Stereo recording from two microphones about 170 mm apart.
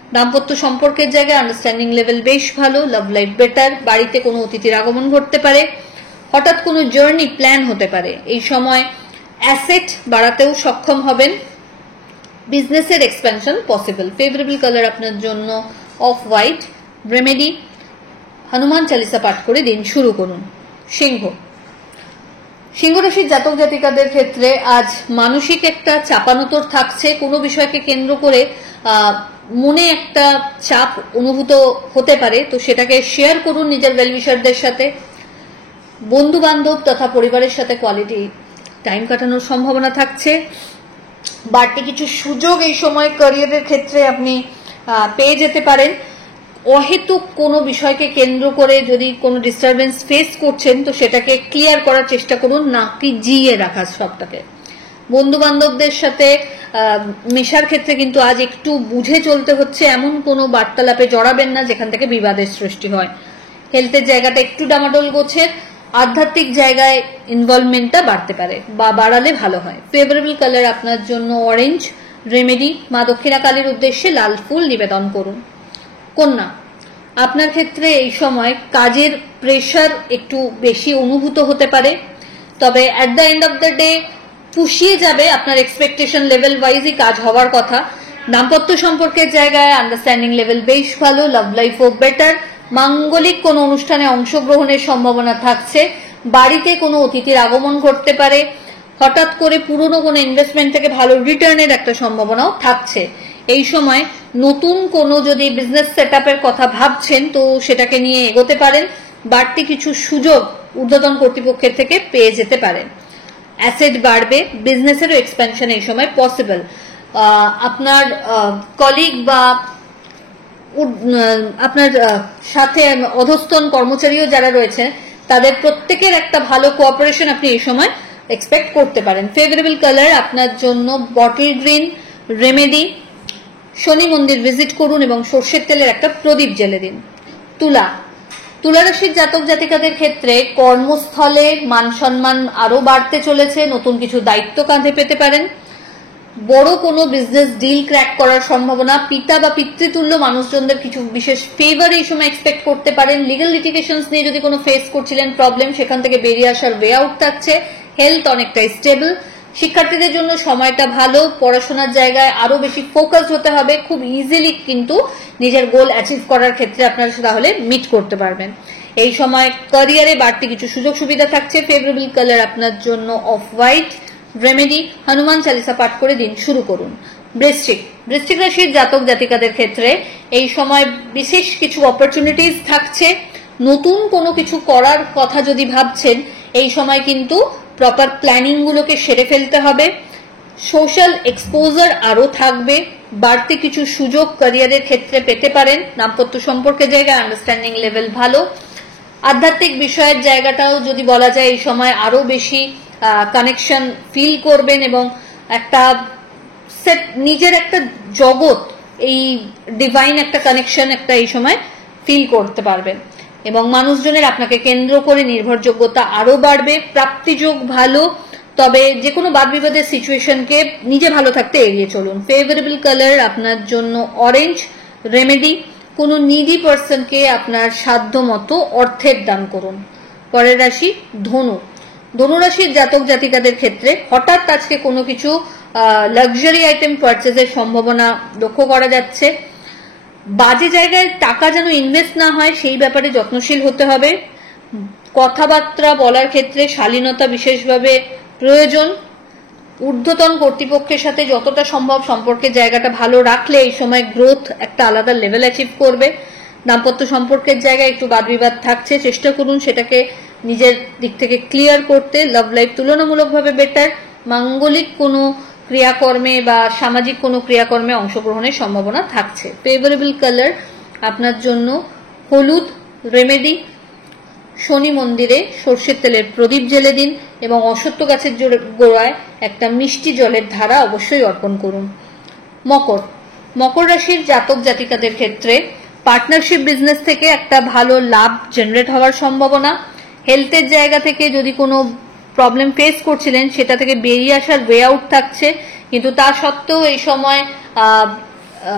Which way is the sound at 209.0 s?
20° left (ahead or behind).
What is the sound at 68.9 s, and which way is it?
A woman's voice, 25° left (ahead or behind).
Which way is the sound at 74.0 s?
35° left (ahead or behind).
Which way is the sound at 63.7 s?
20° left (ahead or behind).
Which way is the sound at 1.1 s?
25° left (ahead or behind).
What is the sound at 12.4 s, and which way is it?
A woman's voice, 35° left (ahead or behind).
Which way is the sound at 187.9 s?
25° left (ahead or behind).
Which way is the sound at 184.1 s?
20° left (ahead or behind).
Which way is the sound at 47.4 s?
15° left (ahead or behind).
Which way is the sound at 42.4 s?
10° left (ahead or behind).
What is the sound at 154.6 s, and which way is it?
A woman's voice, 20° left (ahead or behind).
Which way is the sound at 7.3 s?
40° left (ahead or behind).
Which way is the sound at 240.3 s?
20° left (ahead or behind).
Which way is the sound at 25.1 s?
30° left (ahead or behind).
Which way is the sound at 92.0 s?
15° left (ahead or behind).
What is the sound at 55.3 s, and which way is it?
A woman's voice, 40° left (ahead or behind).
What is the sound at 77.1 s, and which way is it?
A woman's voice, 20° left (ahead or behind).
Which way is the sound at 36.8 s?
20° left (ahead or behind).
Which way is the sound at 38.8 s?
35° left (ahead or behind).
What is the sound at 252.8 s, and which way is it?
A woman's voice, 10° left (ahead or behind).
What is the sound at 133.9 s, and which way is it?
A woman's voice, 20° left (ahead or behind).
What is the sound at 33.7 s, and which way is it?
A woman's voice, 20° left (ahead or behind).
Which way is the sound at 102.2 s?
20° left (ahead or behind).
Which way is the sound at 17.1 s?
25° left (ahead or behind).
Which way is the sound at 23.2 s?
20° left (ahead or behind).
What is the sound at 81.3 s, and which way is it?
A woman's voice, 30° left (ahead or behind).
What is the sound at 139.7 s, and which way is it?
A woman's voice, 10° left (ahead or behind).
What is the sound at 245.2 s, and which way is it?
A woman's voice, 20° left (ahead or behind).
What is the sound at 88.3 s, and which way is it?
A woman's voice, 35° left (ahead or behind).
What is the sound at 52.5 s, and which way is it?
A woman's voice, 35° left (ahead or behind).